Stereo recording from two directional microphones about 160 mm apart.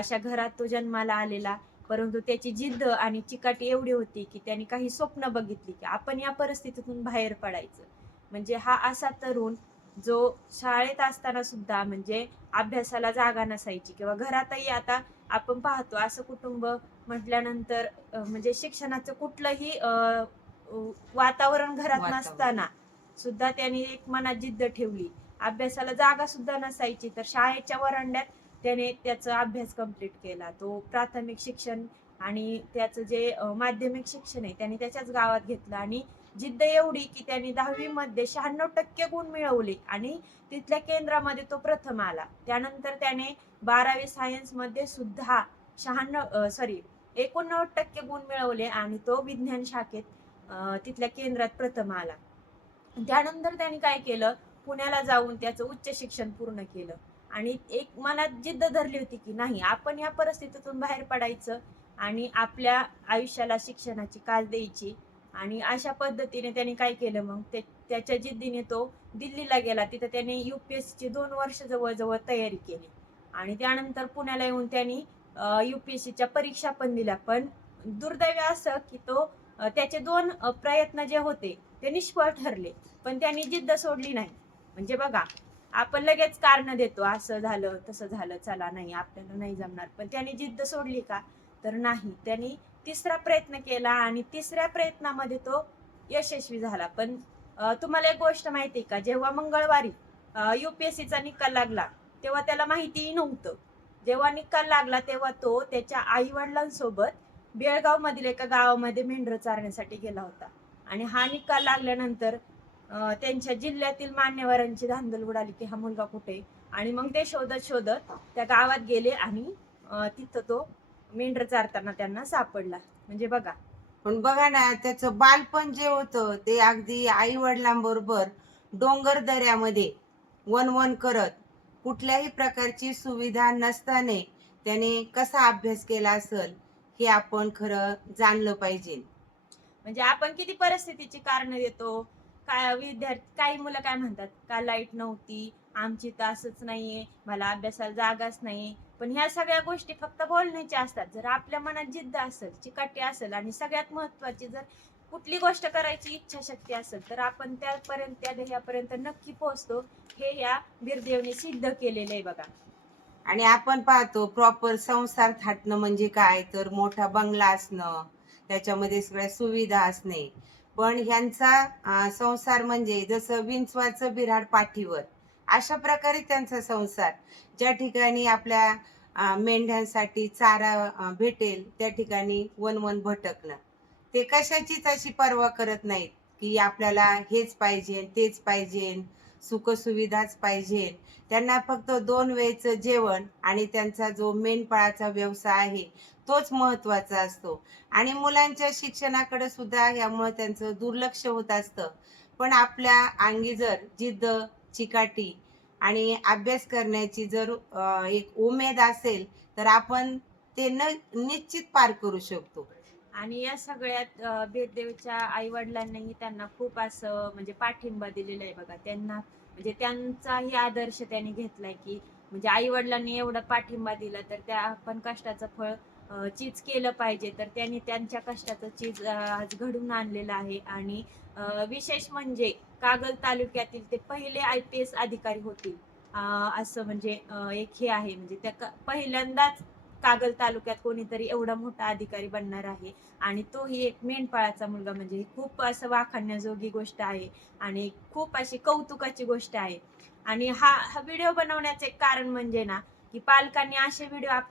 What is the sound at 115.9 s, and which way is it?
A woman's voice, 15° left (ahead or behind).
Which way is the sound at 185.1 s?
20° right (ahead or behind).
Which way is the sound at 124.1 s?
25° right (ahead or behind).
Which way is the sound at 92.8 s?
15° left (ahead or behind).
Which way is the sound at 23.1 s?
15° left (ahead or behind).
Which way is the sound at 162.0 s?
15° left (ahead or behind).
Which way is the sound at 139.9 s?
15° left (ahead or behind).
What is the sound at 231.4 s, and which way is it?
A woman's voice, 15° left (ahead or behind).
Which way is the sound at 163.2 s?
20° right (ahead or behind).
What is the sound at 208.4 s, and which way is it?
Speech, 20° right (ahead or behind).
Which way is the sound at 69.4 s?
15° left (ahead or behind).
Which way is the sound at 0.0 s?
10° left (ahead or behind).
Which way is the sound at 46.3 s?
15° left (ahead or behind).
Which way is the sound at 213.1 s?
15° left (ahead or behind).